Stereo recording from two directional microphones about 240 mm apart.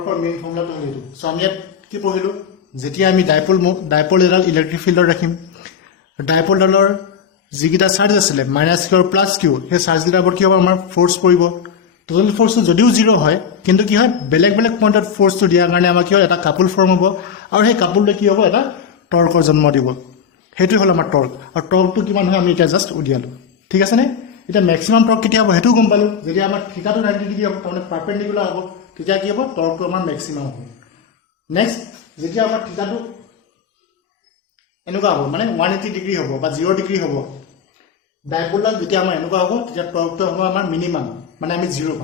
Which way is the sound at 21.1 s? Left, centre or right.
Left.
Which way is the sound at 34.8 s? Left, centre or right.
Left.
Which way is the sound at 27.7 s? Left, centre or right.
Left.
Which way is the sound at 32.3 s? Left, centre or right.
Centre.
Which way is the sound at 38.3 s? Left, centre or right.
Left.